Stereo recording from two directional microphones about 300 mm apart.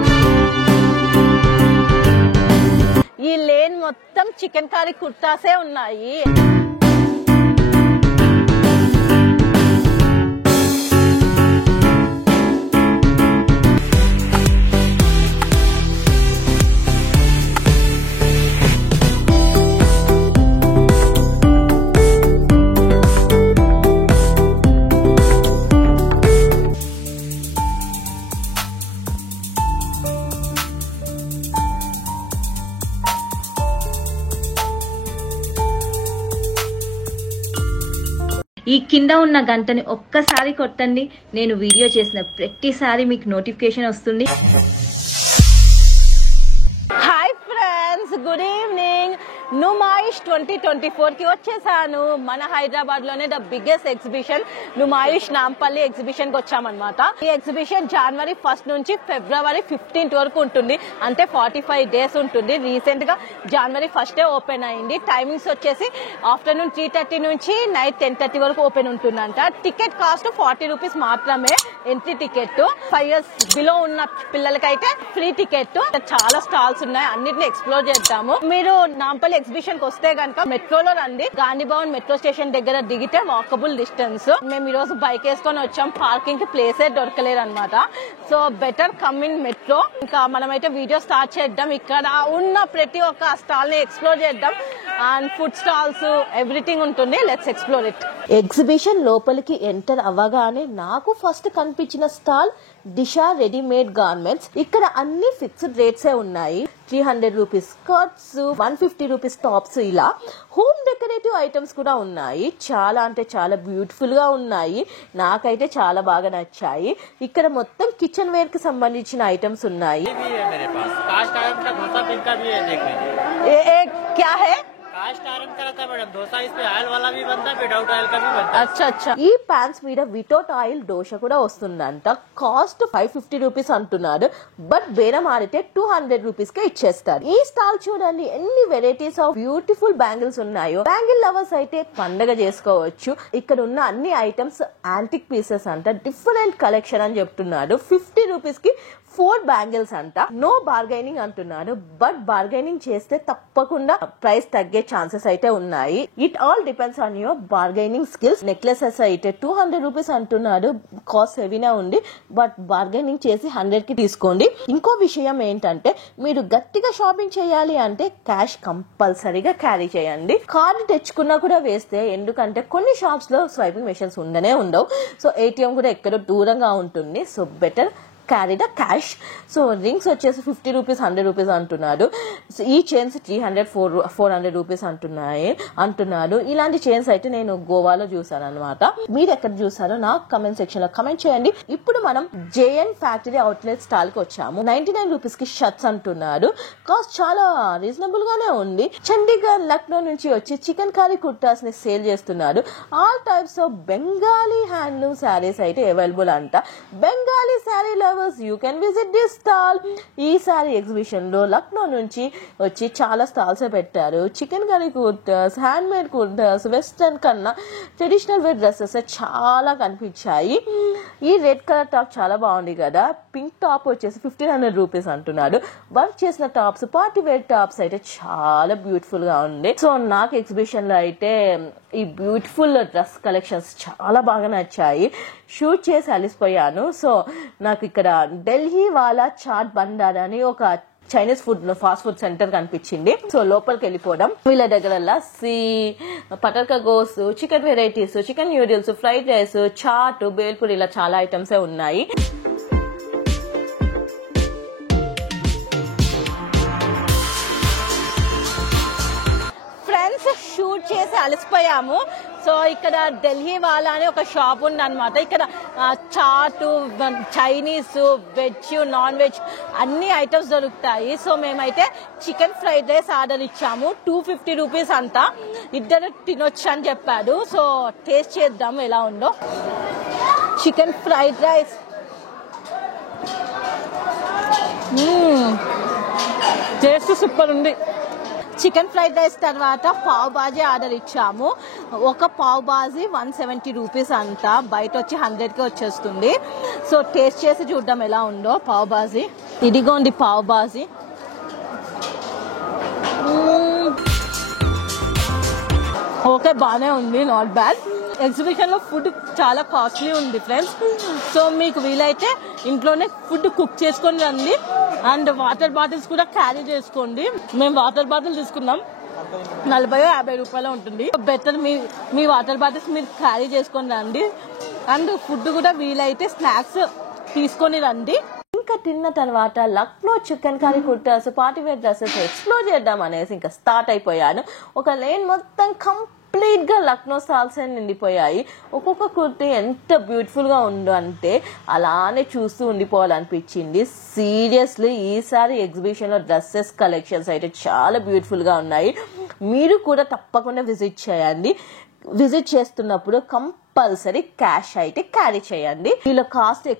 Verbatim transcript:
ఈ లేన్ మొత్తం chicken Carey కుర్తాసే ఉన్నాయి. ఈ కింద ఉన్న గంటని ఒక్కసారి కొట్టండి, నేను వీడియో చేసిన ప్రతిసారి మీకు నోటిఫికేషన్ వస్తుంది. Hi friends, good evening. Numaish twenty twenty four కి వచ్చేసాను. మన హైదరాబాద్ లోనే the biggest exhibition Numaish Nampally exhibition కి వచ్చామన్నమాట. ఈ ఎగ్జిబిషన్ జనవరి ఫస్ట్ నుంచి ఫిబ్రవరి ఫిఫ్టీన్త్ వరకు ఉంటుంది, అంటే ఫార్టీ ఫైవ్ డేస్ ఉంటుంది. రీసెంట్ గా జనవరి ఫస్టే ఓపెన్ అయింది. టైమింగ్స్ వచ్చేసి ఆఫ్టర్నూన్ త్రీ థర్టీ నుంచి నైట్ టెన్ థర్టీ వరకు ఓపెన్ ఉంటుందంట. టికెట్ కాస్ట్ ఫార్టీ రూపీస్ మాత్రమే entry ticket. Five years below ఉన్న పిల్లలకైతే ఫ్రీ టికెట్. చాలా స్టాల్స్ ఉన్నాయి, అన్నిటిని ఎక్స్ప్లోర్ చేద్దాము. మీరు నాంపల్లి ఎగ్జిబిషన్ కి వస్తే గనక మెట్రోలో రండి. గాంధీ భవన్ మెట్రో స్టేషన్ దగ్గర దిగితే వాకబుల్ డిస్టెన్స్. మేము ఈ రోజు బైక్ వేసుకొని వచ్చాం, పార్కింగ్ కి ప్లేసే దొరకలేదు అనమాట. So better come in metro. ఇంకా మనమైతే వీడియో స్టార్ట్ చేద్దాం. ఇక్కడ ఉన్న ప్రతి ఒక్క స్టాల్ ని ఎక్స్ప్లోర్ చేద్దాం. అండ్ ఫుడ్ స్టాల్స్ ఎవ్రీథింగ్ ఉంటుంది. Let's explore it. ఎగ్జిబిషన్ లోపలికి ఎంటర్ అవ్వగానే నాకు ఫస్ట్ కనిపించిన స్టాల్ దిశా రెడీమేడ్ గార్మెంట్స్. ఇక్కడ అన్ని ఫిక్స్డ్ రేట్స్ ఉన్నాయి. Three hundred rupees skirts, one fifty rupees tops, ఇలా హోమ్ డెకరేటివ్ ఐటమ్స్ కూడా ఉన్నాయి. చాలా అంటే చాలా బ్యూటిఫుల్ గా ఉన్నాయి. నాకైతే చాలా బాగా నచ్చాయి. ఇక్కడ మొత్తం కిచెన్ వేర్ కి సంబంధించిన ఐటమ్స్ ఉన్నాయి. ఈ ప్యాన్స్ మీద వితౌట్ ఆయిల్ దోశ కూడా వస్తుందంట. కాస్ట్ ఫైవ్ ఫిఫ్టీ రూపీస్ అంటున్నారు, బట్ బేరం ఆడితే టూ హండ్రెడ్ రూపీస్ కే ఇచ్చేస్తారు. ఈ స్టాల్ చూడండి, ఎన్ని వెరైటీస్ ఆఫ్ బ్యూటిఫుల్ బ్యాంగిల్స్ ఉన్నాయో. బ్యాంగిల్ లవర్స్ అయితే పండగ చేసుకోవచ్చు. ఇక్కడ ఉన్న అన్ని ఐటమ్స్ యాంటిక్ పీసెస్ అంట. డిఫరెంట్ కలెక్షన్ అని చెప్తున్నారు. ఫిఫ్టీ రూపీస్ కి ఫోర్ బ్యాంగిల్స్ అంట. నో బార్గైనింగ్ అంటున్నారు, బట్ బార్గైనింగ్ చేస్తే తప్పకుండా ప్రైస్ తగ్గే ఛాన్సెస్ అయితే ఉన్నాయి. It all depends on your bargaining skills. Necklaces అయితే టూ హండ్రెడ్ రూపీస్ అంటున్నారు. కాస్ట్ హెవీనే ఉంది, బట్ బార్గైనింగ్ చేసి హండ్రెడ్ కి తీసుకోండి. ఇంకో విషయం ఏంటంటే, మీరు గట్టిగా షాపింగ్ చేయాలి అంటే క్యాష్ కంపల్సరీగా క్యారీ చేయండి. కార్డు తెచ్చుకున్నా కూడా వేస్తే, ఎందుకంటే కొన్ని షాప్స్ లో స్వైపింగ్ మెషిన్స్ ఉండనే ఉండవు. సో ఏటీఎం కూడా ఎక్కడో దూరంగా ఉంటుంది. So better carry the cash. So rings వచ్చేసి ఫిఫ్టీ రూపీస్ హండ్రెడ్ రూపీస్ అంటున్నారు. ఈ chains three hundred four four hundred rupees అంటున్నారు. అంటున్నాడు. ఇలాంటి చైన్స్ అయితే నేను గోవాలో చూసాను అనమాట. మీరు ఎక్కడ చూసారో నాకు కమెంట్ సెక్షన్ లో కమెంట్ చేయండి. ఇప్పుడు మనం జేఎన్ ఫ్యాక్టరీ అవుట్లెట్ స్టాల్ కి వచ్చాము. నైన్టీ నైన్ రూపీస్ కి షర్ట్స్ అంటున్నారు. కాస్ట్ చాలా రీజనబుల్ గానే ఉంది. చండీగఢ్, లక్నో నుంచి వచ్చి చికెన్ కారీ కుర్తాస్ ని సేల్ చేస్తున్నారు. All types of Bengali handloom saris అయితే అవైలబుల్ అంట. Bengali sari lovers you can visit this stall. ఈ శారీ ఎగ్జిబిషన్ లో లక్నో నుంచి వచ్చి చాలా స్టాల్స్ పెట్టారు. Chicken Carey kurtas, hand made kurtas, western కన్నా ట్రెడిషనల్ వేర్ డ్రెస్సెస్ చాలా కనిపించాయి. ఈ రెడ్ కలర్ టాప్ చాలా బాగుంది కదా. పింక్ టాప్ వచ్చేసి ఫిఫ్టీన్ హండ్రెడ్ రూపీస్ అంటున్నాడు. వర్క్ చేసిన టాప్స్, పార్టీ వేర్ టాప్స్ అయితే చాలా బ్యూటిఫుల్ గా ఉంది. సో నాకు ఎగ్జిబిషన్ లో అయితే ఈ బ్యూటిఫుల్ డ్రెస్ కలెక్షన్స్ చాలా బాగా నచ్చాయి. షూట్ చేసి అలిసిపోయాను. సో నాకు ఇక్కడ ఢిల్లీ వాలా చాట్ బండార్ అని ఒక Chinese food fast food centre కనిపించింది. సో లోపలికి వెళ్ళిపోవడం. వీళ్ళ దగ్గర lassi, పటర్కా goes, chicken varieties, chicken noodles, fried rice, chat, bhelpuri ఇలా చాలా ఐటమ్స్ ఉన్నాయి. ఫ్రెండ్స్ షూట్ చేసి అలసిపోయాము. సో ఇక్కడ ఢిల్లీ వాలా అని ఒక షాప్ ఉంది అనమాట. ఇక్కడ చాటు, చైనీస్, వెజ్, నాన్ వెజ్ అన్ని ఐటమ్స్ దొరుకుతాయి. సో మేమైతే చికెన్ ఫ్రైడ్ రైస్ ఆర్డర్ ఇచ్చాము. టూ ఫిఫ్టీ రూపీస్ అంతా. ఇద్దరు తినొచ్చు అని చెప్పాడు. సో టేస్ట్ చేద్దాం ఎలా ఉందో. Chicken fried rice taste super ఉంది. చికెన్ ఫ్రైడ్ రైస్ తర్వాత పావ్ బాజీ ఆర్డర్ ఇచ్చాము. ఒక pav bhaji one seventy rupees అంతా. బయట వచ్చి హండ్రెడ్ కి వచ్చేస్తుంది. సో టేస్ట్ చేసి చూద్దాం ఎలా ఉందో పావ్ బాజీ. ఇదిగోండి పావ్ బాజీ. ఓకే, బానే ఉంది, నాట్ బ్యాడ్. ఎగ్జిబిషన్ లో ఫుడ్ చాలా కాస్ట్లీ ఉంది ఫ్రెండ్స్. సో మీకు వీలైతే ఇంట్లోనే ఫుడ్ కుక్ చేసుకొని రండి. అండ్ వాటర్ బాటిల్స్ కూడా క్యారీ చేసుకోండి. మేము వాటర్ బాటిల్ తీసుకున్నాం, నలభై యాభై రూపాయలు ఉంటుంది. బెటర్ మీ మీ వాటర్ బాటిల్స్ మీరు క్యారీ చేసుకొని రండి. అండ్ ఫుడ్ కూడా వీలైతే స్నాక్స్ తీసుకొని రండి. ఇంకా తిన్న తర్వాత Lucknow chicken Carey kurtas, party wear dresses explore చేద్దాం అనేసి ఇంకా స్టార్ట్ అయిపోయాను. ఒక లేన్ మొత్తం కంప్లీట్ గా లక్నో స్టాల్స్ నిండిపోయాయి. ఒక్కొక్క కుర్తీ ఎంత బ్యూటిఫుల్ గా ఉందో అంటే అలానే చూస్తూ ఉండిపోవాలనిపించింది. సీరియస్లీ ఈసారి ఎగ్జిబిషన్ లో డ్రెస్సెస్ కలెక్షన్స్ అయితే చాలా బ్యూటిఫుల్ గా ఉన్నాయి. మీరు కూడా తప్పకుండా విజిట్ చేయండి. విజిట్ చేస్తున్నప్పుడు కంపల్సరీ క్యాష్ అయితే క్యారీ చేయండి. వీళ్ళ కాస్ట్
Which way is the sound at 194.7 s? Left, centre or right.
Centre.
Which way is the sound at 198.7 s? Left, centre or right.
Centre.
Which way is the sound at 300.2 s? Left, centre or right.
Left.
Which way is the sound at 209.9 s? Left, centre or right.
Centre.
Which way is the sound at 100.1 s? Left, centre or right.
Left.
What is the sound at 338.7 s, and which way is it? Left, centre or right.
Speech, left.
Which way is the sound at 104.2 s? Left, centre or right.
Centre.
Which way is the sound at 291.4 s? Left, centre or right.
Left.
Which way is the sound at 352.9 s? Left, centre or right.
Left.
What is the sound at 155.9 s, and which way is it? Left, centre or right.
A woman's voice, centre.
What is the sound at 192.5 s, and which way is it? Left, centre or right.
A woman's voice, centre.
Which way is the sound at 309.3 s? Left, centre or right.
Centre.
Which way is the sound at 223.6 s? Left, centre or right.
Centre.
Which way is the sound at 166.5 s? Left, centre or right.
Centre.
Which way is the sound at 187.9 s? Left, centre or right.
Centre.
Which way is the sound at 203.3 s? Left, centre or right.
Centre.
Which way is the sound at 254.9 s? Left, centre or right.
Centre.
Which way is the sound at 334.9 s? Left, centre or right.
Centre.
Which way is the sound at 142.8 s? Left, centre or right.
Centre.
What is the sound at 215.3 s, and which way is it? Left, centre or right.
A woman's voice, centre.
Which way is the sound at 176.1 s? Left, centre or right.
Centre.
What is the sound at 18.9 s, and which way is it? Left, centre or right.
Music, centre.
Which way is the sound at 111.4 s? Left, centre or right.
Centre.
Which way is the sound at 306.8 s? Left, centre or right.
Centre.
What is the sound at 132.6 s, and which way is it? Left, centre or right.
A woman's voice, centre.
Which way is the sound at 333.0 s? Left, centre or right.
Centre.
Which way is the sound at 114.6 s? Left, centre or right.
Centre.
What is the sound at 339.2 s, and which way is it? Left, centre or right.
A woman's voice, centre.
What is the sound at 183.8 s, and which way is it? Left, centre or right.
A woman's voice, centre.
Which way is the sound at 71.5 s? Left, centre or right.
Centre.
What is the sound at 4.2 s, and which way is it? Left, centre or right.
Speech, centre.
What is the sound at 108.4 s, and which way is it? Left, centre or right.
A woman's voice, left.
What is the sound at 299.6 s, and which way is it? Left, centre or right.
Speech, centre.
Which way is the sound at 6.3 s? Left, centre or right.
Centre.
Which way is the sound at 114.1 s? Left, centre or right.
Centre.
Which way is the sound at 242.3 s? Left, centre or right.
Centre.